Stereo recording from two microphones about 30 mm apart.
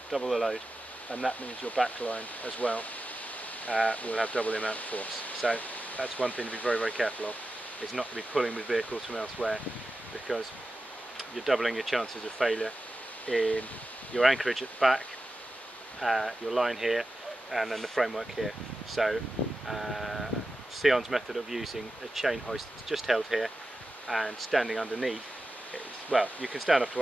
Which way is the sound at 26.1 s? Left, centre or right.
Centre.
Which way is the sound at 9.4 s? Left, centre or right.
Left.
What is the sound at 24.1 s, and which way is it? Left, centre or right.
Speech, right.